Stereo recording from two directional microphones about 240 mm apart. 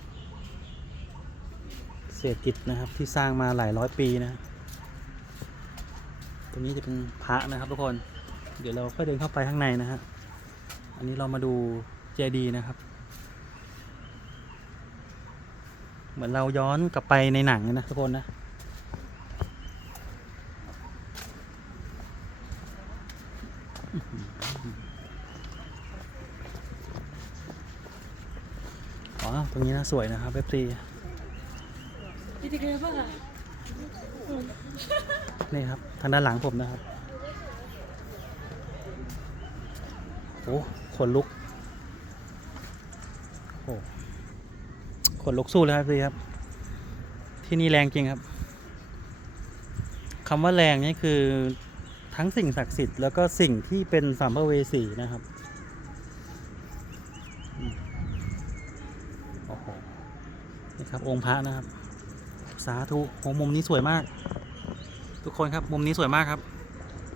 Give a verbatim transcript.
เศษอิฐนะครับที่สร้างมาหลายร้อยปีนะตรงนี้จะเป็นพระนะครับทุกคนเดี๋ยวเราค่อยเดินเข้าไปข้างในนะฮะอันนี้เรามาดูเจดีย์นะครับเหมือนเราย้อนกลับไปในหนังนะทุกคนนะอ๋อตรงนี้นะสวยนะครับเว็บซีนี่ครับทางด้านหลังผมนะครับโอ้ขนลุกโอ้ขนลุกสู้เลยครับพี่ครับที่นี่แรงจริงครับคำว่าแรงนี่คือทั้งสิ่งศักดิ์สิทธิ์แล้วก็สิ่งที่เป็นสัมภเวสีนะครับโอ้โหนี่ครับองค์พระนะครับสาธุโอ้มุมนี้สวยมากทุกคนครับมุมนี้สวยมากครับ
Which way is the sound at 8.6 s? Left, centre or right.
Left.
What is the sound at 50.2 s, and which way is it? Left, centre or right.
Speech, centre.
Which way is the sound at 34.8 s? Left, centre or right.
Right.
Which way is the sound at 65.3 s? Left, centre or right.
Centre.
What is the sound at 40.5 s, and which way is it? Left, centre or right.
Speech, centre.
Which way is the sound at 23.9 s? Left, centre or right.
Centre.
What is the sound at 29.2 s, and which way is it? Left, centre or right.
Speech, centre.